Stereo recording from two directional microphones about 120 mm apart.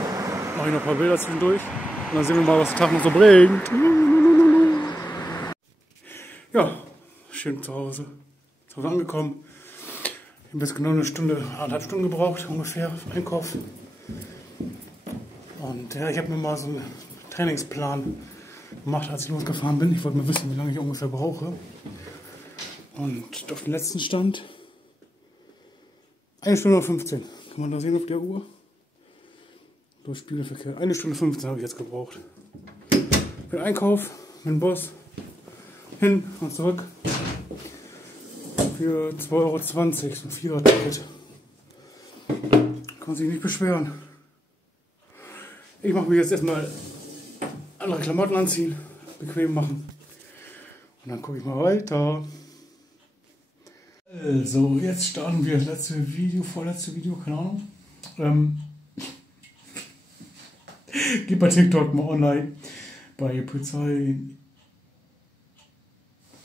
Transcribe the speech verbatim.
Mache ich noch ein paar Bilder zwischendurch und dann sehen wir mal, was der Tag noch so bringt. Ja, schön zu Hause. Zu Hause angekommen. Ich habe jetzt genau eine Stunde, eineinhalb Stunden gebraucht, ungefähr, für Einkauf. Und ja, ich habe mir mal so einen Trainingsplan gemacht, als ich losgefahren bin. Ich wollte mal wissen, wie lange ich ungefähr brauche. Und auf den letzten Stand eine Stunde fünfzehn. Kann man da sehen auf der Uhr? So spiegelverkehrt. eine Stunde fünfzehn habe ich jetzt gebraucht. Für den Einkauf, mit dem Bus, hin und zurück. Für zwei Euro zwanzig, so ein Vierer-Ticket. Kann sich nicht beschweren. Ich mache mir jetzt erstmal andere Klamotten anziehen, bequem machen. Und dann gucke ich mal weiter. Also, jetzt starten wir das letzte Video, vorletzte Video, keine Ahnung. Ähm, geht bei TikTok mal online. Bei Polizei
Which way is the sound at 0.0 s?
30° right (ahead or behind).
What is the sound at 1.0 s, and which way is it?
Speech, 15° left (ahead or behind).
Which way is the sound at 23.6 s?
20° left (ahead or behind).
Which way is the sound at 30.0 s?
45° left (ahead or behind).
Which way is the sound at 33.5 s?
15° left (ahead or behind).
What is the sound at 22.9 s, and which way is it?
Speech, 10° left (ahead or behind).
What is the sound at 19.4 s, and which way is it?
Speech, 40° left (ahead or behind).